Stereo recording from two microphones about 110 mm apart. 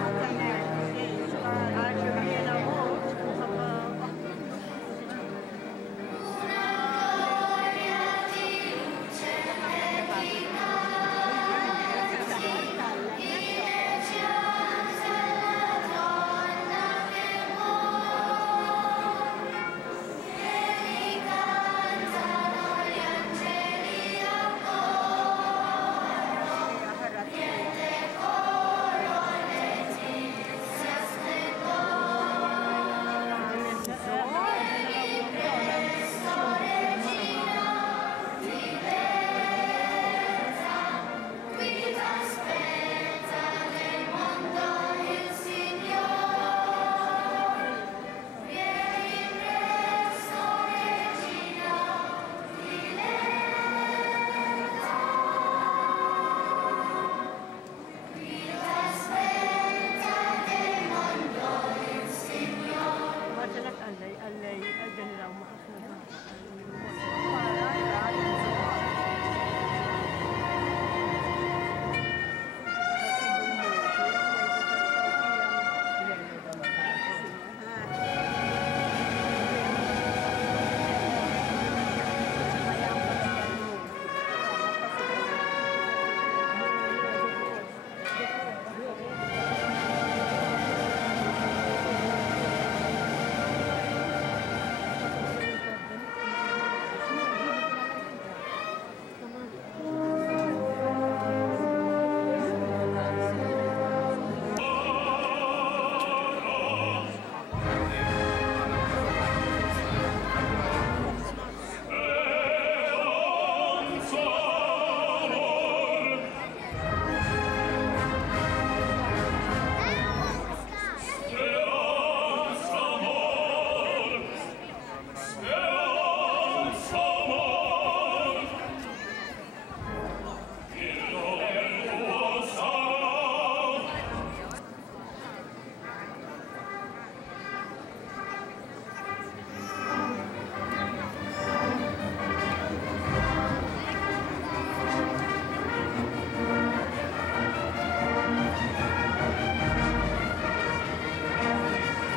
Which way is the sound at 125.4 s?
45° right (ahead or behind).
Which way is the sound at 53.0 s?
45° right (ahead or behind).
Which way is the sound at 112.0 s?
40° right (ahead or behind).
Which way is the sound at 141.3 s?
30° right (ahead or behind).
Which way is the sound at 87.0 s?
45° right (ahead or behind).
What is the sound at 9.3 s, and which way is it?
Music, 40° right (ahead or behind).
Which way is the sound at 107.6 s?
40° right (ahead or behind).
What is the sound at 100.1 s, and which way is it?
Music, 40° right (ahead or behind).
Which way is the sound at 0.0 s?
35° right (ahead or behind).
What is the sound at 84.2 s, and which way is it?
Music, 45° right (ahead or behind).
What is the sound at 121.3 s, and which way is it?
Opera, 45° right (ahead or behind).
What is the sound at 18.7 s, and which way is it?
Choir, 45° right (ahead or behind).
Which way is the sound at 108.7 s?
35° right (ahead or behind).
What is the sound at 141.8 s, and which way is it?
Music, 40° right (ahead or behind).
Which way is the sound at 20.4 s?
50° right (ahead or behind).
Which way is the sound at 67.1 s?
35° right (ahead or behind).